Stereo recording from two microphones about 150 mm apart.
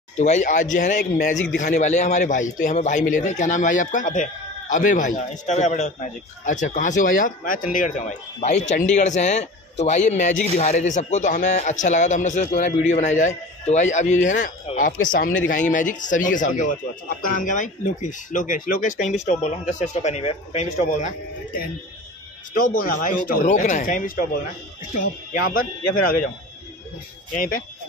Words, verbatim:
तो भाई आज जो है ना एक मैजिक दिखाने वाले हैं हमारे भाई। तो हमें भाई मिले थे, क्या नाम है भाई आपका? अभय। अभय भाई, इंस्टा पे अपडेट मैजिक। अच्छा, कहाँ से हो भाई आप? मैं चंडीगढ़ से हूँ भाई। भाई चंडीगढ़ से हैं। तो भाई ये मैजिक दिखा रहे थे सबको, तो हमें अच्छा लगा, तो हमने सोचा क्यों ना वीडियो बनाई जाए। तो भाई अब ये जो है ना आपके सामने दिखाएंगे मैजिक, सभी के सामने। आपका नाम क्या भाई? लोकेश। लोकेश लोकेश कहीं भी स्टॉप बोलो, जस्ट स्टॉप एनीवेयर, कहीं भी स्टॉप बोलना। स्टॉप बोलना भाई, रोकना है, कहीं भी स्टॉप बोलना। स्टॉप यहाँ पर या फिर आगे जाऊँ? यहीं पे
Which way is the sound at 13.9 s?
55° left (ahead or behind).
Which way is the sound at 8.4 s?
50° left (ahead or behind).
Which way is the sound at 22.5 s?
65° left (ahead or behind).